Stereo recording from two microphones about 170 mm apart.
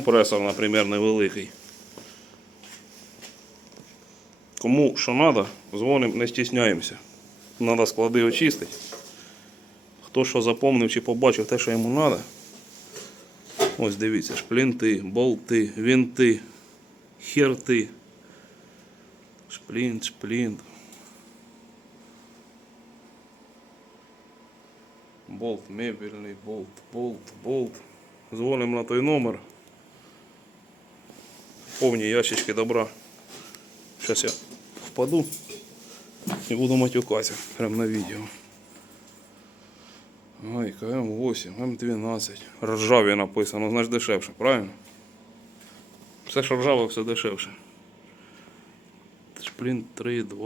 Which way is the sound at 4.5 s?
Centre (ahead or behind).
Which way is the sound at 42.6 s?
20° left (ahead or behind).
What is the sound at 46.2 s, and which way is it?
Speech, 10° left (ahead or behind).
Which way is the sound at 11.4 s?
10° left (ahead or behind).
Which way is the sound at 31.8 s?
5° left (ahead or behind).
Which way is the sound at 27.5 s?
10° left (ahead or behind).